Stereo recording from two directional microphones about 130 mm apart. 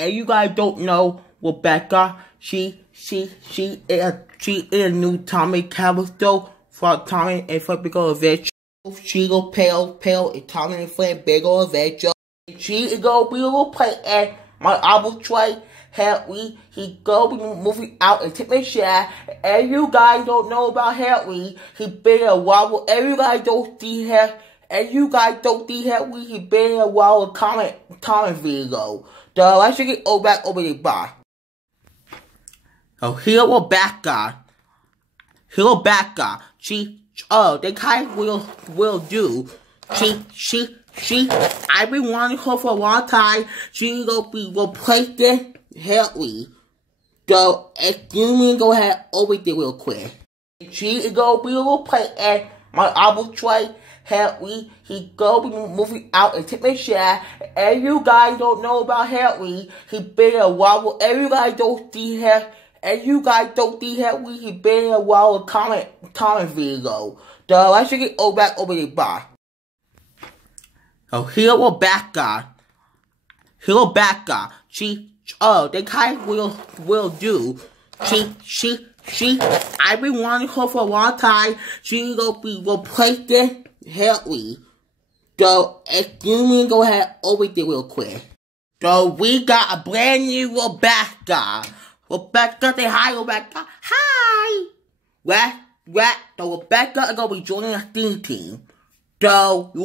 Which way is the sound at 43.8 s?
50° right (ahead or behind).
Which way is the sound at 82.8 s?
30° right (ahead or behind).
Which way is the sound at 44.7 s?
30° right (ahead or behind).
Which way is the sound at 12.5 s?
10° right (ahead or behind).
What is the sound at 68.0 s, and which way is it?
Speech, 5° right (ahead or behind).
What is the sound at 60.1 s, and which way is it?
Speech, 15° right (ahead or behind).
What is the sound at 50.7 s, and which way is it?
Speech, 10° right (ahead or behind).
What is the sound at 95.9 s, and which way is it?
Speech, 10° right (ahead or behind).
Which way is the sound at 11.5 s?
25° right (ahead or behind).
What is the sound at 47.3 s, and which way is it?
Speech, 30° right (ahead or behind).